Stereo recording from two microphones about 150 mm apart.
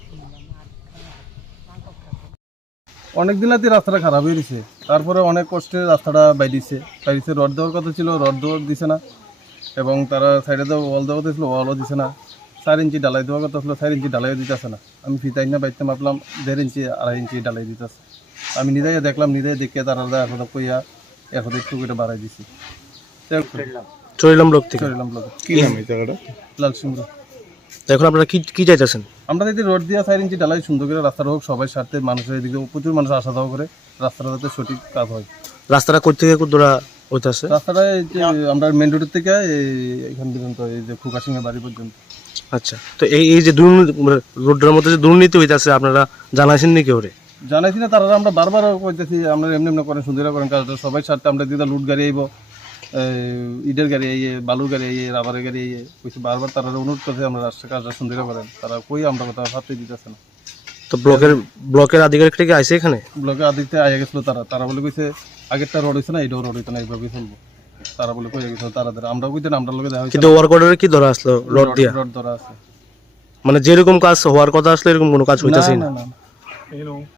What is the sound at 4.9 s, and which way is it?
Speech, 50° right (ahead or behind).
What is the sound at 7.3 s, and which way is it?
Speech, 40° right (ahead or behind).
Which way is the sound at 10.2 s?
30° right (ahead or behind).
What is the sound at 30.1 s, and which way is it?
Speech, 45° right (ahead or behind).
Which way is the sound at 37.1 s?
Centre (ahead or behind).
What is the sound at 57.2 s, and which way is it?
Speech, 45° right (ahead or behind).